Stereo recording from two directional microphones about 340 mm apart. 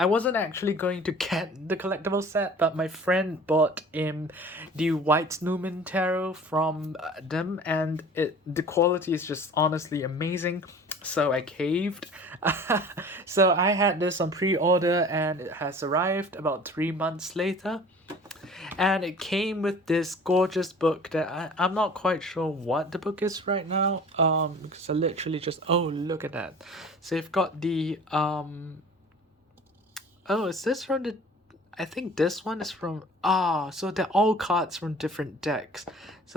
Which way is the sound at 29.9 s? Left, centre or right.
Centre.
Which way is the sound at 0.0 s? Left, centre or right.
Centre.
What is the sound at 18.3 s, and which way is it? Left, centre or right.
Speech, centre.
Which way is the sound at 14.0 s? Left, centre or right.
Right.